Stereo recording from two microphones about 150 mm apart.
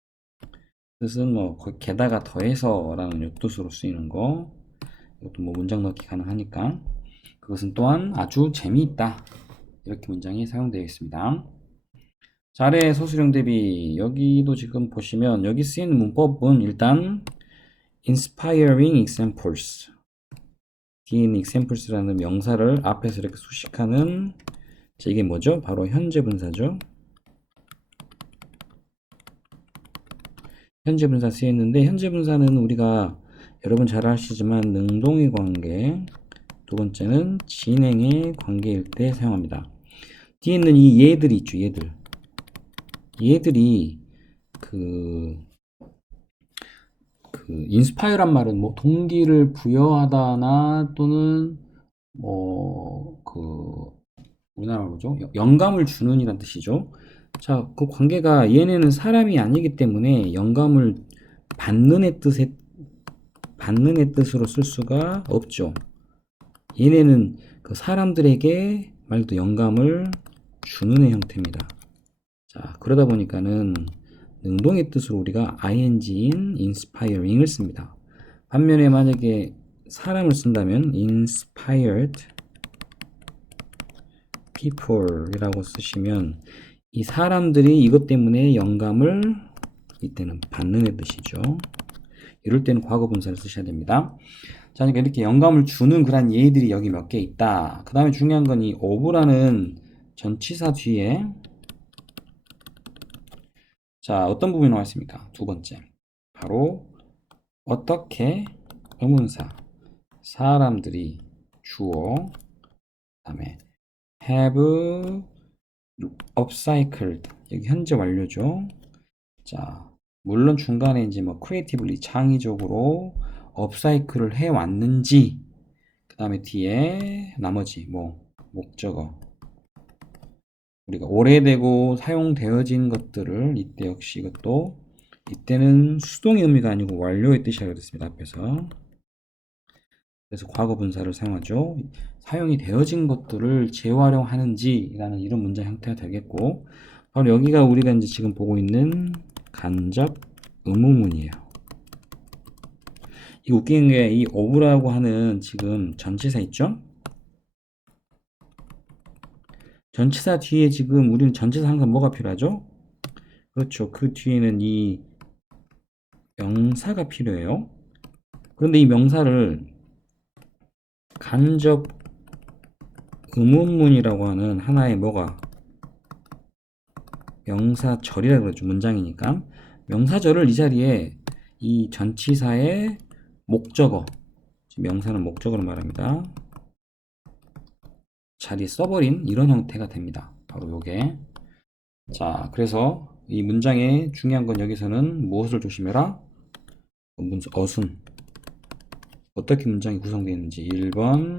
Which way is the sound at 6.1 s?
40° left (ahead or behind).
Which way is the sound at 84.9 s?
45° left (ahead or behind).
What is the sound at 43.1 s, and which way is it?
Speech, 5° left (ahead or behind).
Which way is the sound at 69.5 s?
50° left (ahead or behind).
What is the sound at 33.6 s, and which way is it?
Speech, 55° left (ahead or behind).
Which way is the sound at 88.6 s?
50° left (ahead or behind).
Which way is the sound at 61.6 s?
5° left (ahead or behind).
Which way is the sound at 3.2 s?
60° left (ahead or behind).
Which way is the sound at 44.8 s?
5° left (ahead or behind).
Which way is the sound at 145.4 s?
Centre (ahead or behind).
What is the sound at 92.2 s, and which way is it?
Speech, 5° left (ahead or behind).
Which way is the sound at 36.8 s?
5° left (ahead or behind).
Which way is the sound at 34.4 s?
55° left (ahead or behind).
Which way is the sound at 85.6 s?
5° left (ahead or behind).